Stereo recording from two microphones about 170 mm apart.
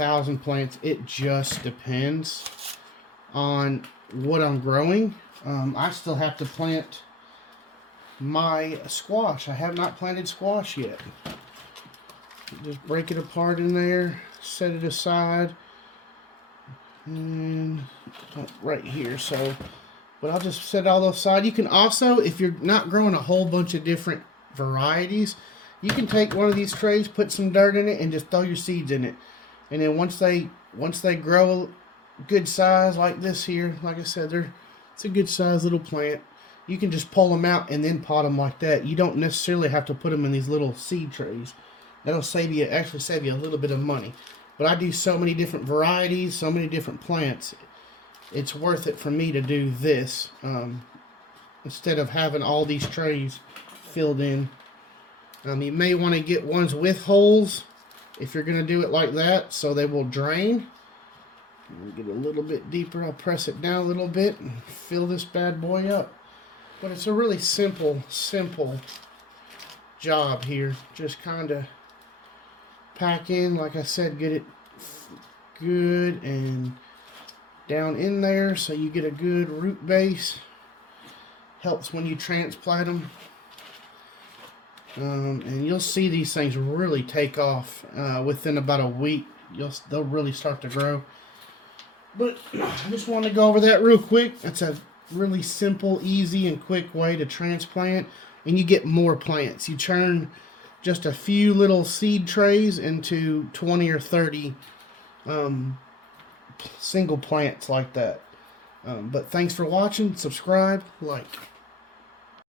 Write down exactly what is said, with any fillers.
thousand plants. It just depends on what I'm growing. Um, I still have to plant my squash. I have not planted squash yet. Just break it apart in there, set it aside, and right here. So, but I'll just set all those aside. You can also, if you're not growing a whole bunch of different varieties, you can take one of these trays, put some dirt in it, and just throw your seeds in it. And then once they once they grow a good size like this here, like I said, they're it's a good size little plant. You can just pull them out and then pot them like that. You don't necessarily have to put them in these little seed trays. That'll save you, actually save you a little bit of money. But I do so many different varieties, so many different plants. It's worth it for me to do this um, instead of having all these trays filled in. Um, you may want to get ones with holes if you're going to do it like that, so they will drain. Get a little bit deeper. I'll press it down a little bit and fill this bad boy up. But it's a really simple, simple job here. Just kind of pack in, like I said, get it good and down in there so you get a good root base. Helps when you transplant them. Um, and you'll see these things really take off uh, within about a week. You'll, they'll really start to grow. But I just want to go over that real quick. That's a really simple, easy, and quick way to transplant, and you get more plants. You turn just a few little seed trays into twenty or thirty um, single plants like that. Um, but thanks for watching. Subscribe, like.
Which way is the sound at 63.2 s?
50° left (ahead or behind).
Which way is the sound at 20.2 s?
45° left (ahead or behind).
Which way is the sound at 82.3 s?
65° left (ahead or behind).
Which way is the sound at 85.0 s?
55° left (ahead or behind).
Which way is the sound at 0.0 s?
55° left (ahead or behind).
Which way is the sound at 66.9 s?
60° left (ahead or behind).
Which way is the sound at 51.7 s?
55° left (ahead or behind).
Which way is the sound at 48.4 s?
50° left (ahead or behind).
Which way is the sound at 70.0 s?
60° left (ahead or behind).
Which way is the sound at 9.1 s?
45° left (ahead or behind).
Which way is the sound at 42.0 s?
40° left (ahead or behind).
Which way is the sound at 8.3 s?
55° left (ahead or behind).